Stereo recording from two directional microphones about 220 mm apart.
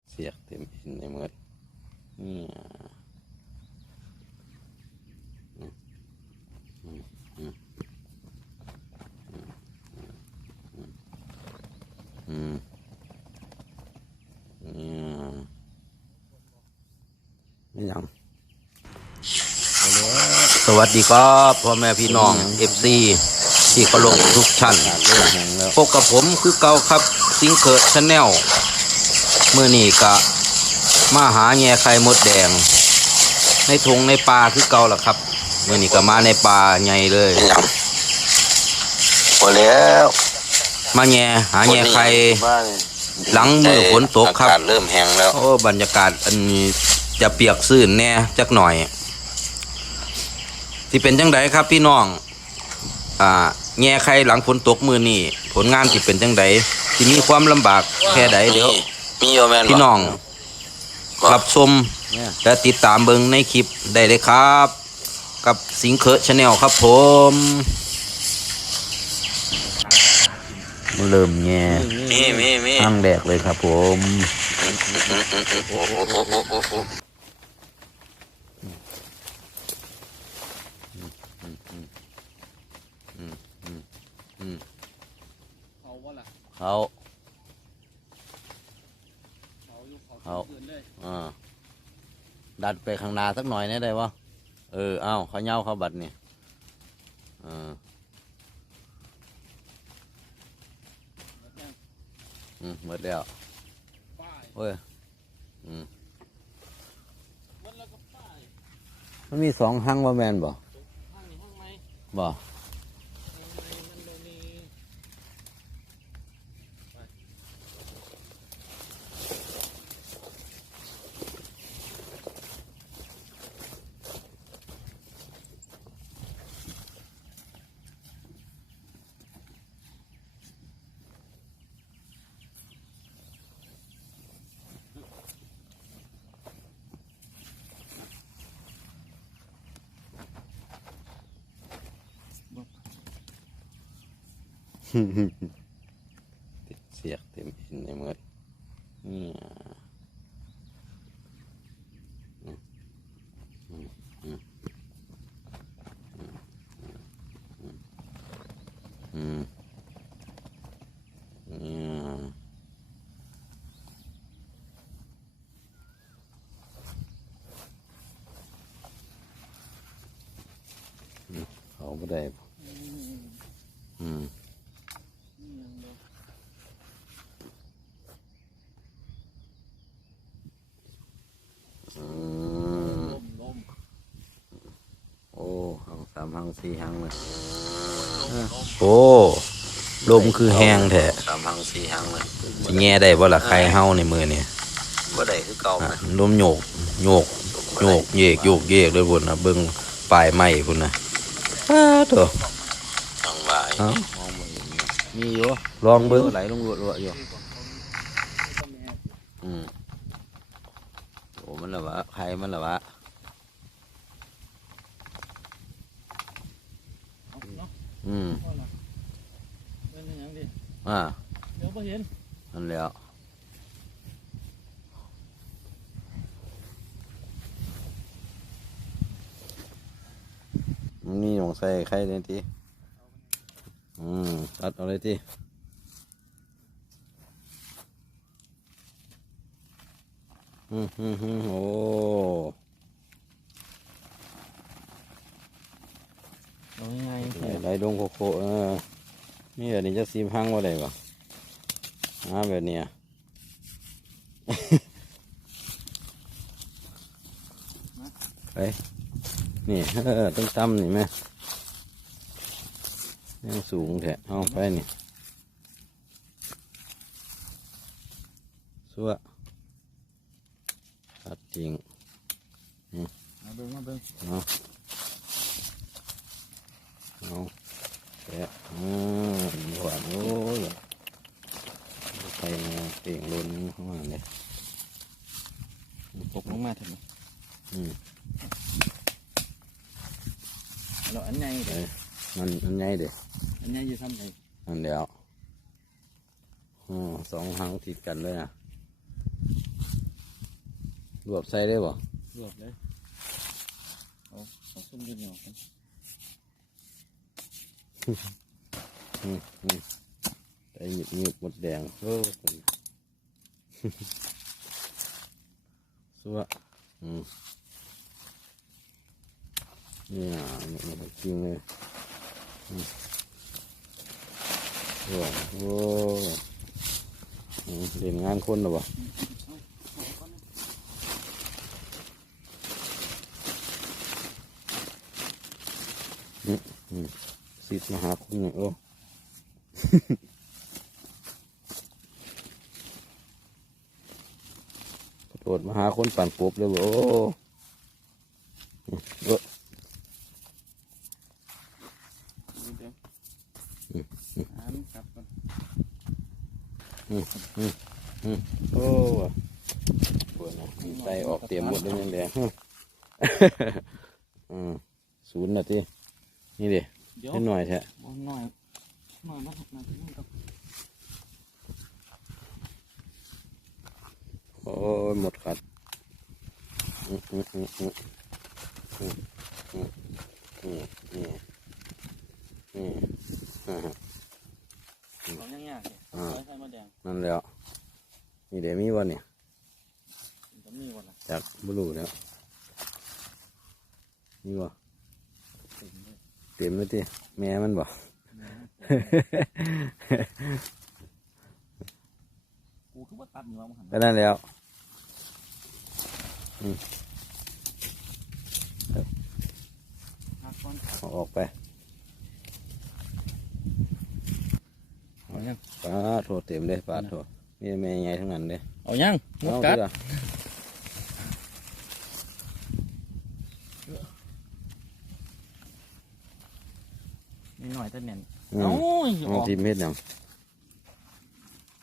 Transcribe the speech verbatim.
เสียกเต็มเอ็นในมือนี่อืมนี่ยังสวัสดีครับพ่อแม่พี่น้องเอฟซีที่เคารพทุกท่านพบกับผมคือเก่าครับซิงเกิร์ชาแนลเมื่อนี้กะมาหาแง่ไข่มดแดงในทงในป่าคือเก่าล่ะครับเมื่อนี้ก็มาในป่าใหญ่เลยพอแล้วมาแง่หาแง่ไข่หลังมือฝนตกครับเริ่มแห้งแล้วโอ้บรรยากาศอันนี้จะเปียกซื่นแน่จักหน่อยที่เป็นจังไดครับพี่น้องอ่าแง่ไข่หลังฝนตกมือนี่ผลงานที่เป็นจังไดที่มีความลำบากแค่ใดเดี๋ยวพี่น้องรับชมและติดตามเบิ่งในคลิปได้เลยครับกับสิงเคิร์ชาแนลครับผมเริ่มแง่ห้างแดกเลยครับผมเขาเขาอ่าดันไปข้างหน้าสักหน่อยนี่ได้ปะเอออ้าวเขาเน่าเขาบัดเนี่ยอ่าอืมหมดแล้วเฮ้ยอืมมันมีสองหั่งว่าแมนบ่บ่ติดเสียกเต็มเอ็นในมือนี่อืมเขาไม่ได้อืมโอ้หังสามหังสี่หังเลยโอ้ลมคือแห้งแท้สามหังสี่หังเลยจะแง่ได้บ่ล่ะใครเฮาในมือเนี่ยบ่ได้คือเก่านะลมโยกโยกโยกเยกโยกเยกเลยพุ่นนะเบิ่งปลายไม้พุ่นนะอ้าตัวทางบ่ายมีอยู่ลองเบิ่งไหลลงรัวๆอยู่อืมโอ้มันละวะใครมันละวะอืมอ่าเดี๋ยวพอเห็นนั่นแล้วนี่ลงใส่ใครเนี่ยที อืมตัดเอาเลยที่อืมอืมอืมโอ้โอ้ยไงไหลดงโคโค่เออนี่แบบนี้จะซีมหั่งว่าได้ปะอ่าแบบเนี้ยไปนี่เออต้องตั้มนี่ไหมยังสูงแท้เอาไปนี่สัวตัดจริงเอาเบิ้งมาเบิ้งเอาเอาแกะอืมหวานโอ้ยไปเตียงล้นเข้ามาเลยปกลงมาถึงอืมเราอันใหญ่เลยมันอันใหญ่เด็กอันใหญ่จะทำไงอันเดียวอ๋อสองหางติดกันเลยนะรวบใส่ได้บ่รวบเลยเอาเอาส้มยืนเหนียวกันอืมอืมไอ้หยิบหยิบหมดแดงโอ้คนสัวอืมนี่อ่ะมันจริงเลยโอ้โหเรียนงานคนหรอวะสิทธิ์มาหาคุณเนี่ยโอ้กระโดดมาหาคนปั่นกบเลยโอ้โอ้อืมอืมอืมโอ้ปวดนะใส่ออกเตรียมหมดเลยแดงอืมศูนย์นะที่นี่ดิให้หน่อยแท้หน่อยหน่อยโอ้หมดขัดอืมอืมอืมอืมอืมอืมอืมอืมอืมอ่าอ่านั่นแล้วนี่เดี๋ยวมีวันเนี่ยจากบลูแล้วนี่วะเต็มเลยที่แม่มันบอกไปนั่นแล้วเอาออกไปปลาโถเต็มเลยปลาโถมีแม่ใหญ่ทั้งนั้นเลยเอายังมุกกัดนี่หน่อยต้นเน่นโอ้ยทีเม็ดยัง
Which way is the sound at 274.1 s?
5° right (ahead or behind).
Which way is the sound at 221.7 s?
30° right (ahead or behind).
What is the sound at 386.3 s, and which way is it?
Wild animals, 25° right (ahead or behind).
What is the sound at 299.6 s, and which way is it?
Dog, 25° left (ahead or behind).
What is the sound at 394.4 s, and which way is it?
Speech, 10° left (ahead or behind).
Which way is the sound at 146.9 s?
Centre (ahead or behind).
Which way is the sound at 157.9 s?
Centre (ahead or behind).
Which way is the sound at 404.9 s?
20° left (ahead or behind).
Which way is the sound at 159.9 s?
5° left (ahead or behind).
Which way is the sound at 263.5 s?
5° right (ahead or behind).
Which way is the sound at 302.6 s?
35° left (ahead or behind).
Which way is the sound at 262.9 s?
15° left (ahead or behind).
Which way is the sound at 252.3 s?
Centre (ahead or behind).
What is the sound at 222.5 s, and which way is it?
Speech, centre (ahead or behind).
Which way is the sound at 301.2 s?
20° left (ahead or behind).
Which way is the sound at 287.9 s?
Centre (ahead or behind).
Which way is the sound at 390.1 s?
20° right (ahead or behind).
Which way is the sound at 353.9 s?
50° left (ahead or behind).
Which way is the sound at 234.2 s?
10° right (ahead or behind).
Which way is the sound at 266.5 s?
10° left (ahead or behind).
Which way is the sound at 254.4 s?
Centre (ahead or behind).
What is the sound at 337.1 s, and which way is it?
Zipper, 20° right (ahead or behind).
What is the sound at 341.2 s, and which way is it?
Walk, 15° right (ahead or behind).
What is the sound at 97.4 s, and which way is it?
Speech, centre (ahead or behind).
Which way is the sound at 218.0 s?
5° left (ahead or behind).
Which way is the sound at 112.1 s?
5° left (ahead or behind).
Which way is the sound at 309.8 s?
15° right (ahead or behind).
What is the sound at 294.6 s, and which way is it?
Speech, 15° left (ahead or behind).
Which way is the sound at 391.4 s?
15° right (ahead or behind).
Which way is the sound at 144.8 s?
Centre (ahead or behind).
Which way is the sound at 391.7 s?
5° left (ahead or behind).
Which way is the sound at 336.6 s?
10° right (ahead or behind).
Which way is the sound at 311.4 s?
Centre (ahead or behind).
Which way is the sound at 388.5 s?
15° left (ahead or behind).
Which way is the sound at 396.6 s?
10° left (ahead or behind).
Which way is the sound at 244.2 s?
5° right (ahead or behind).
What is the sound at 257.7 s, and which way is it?
Horse, 15° left (ahead or behind).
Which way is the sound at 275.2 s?
20° right (ahead or behind).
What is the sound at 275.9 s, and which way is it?
Horse, centre (ahead or behind).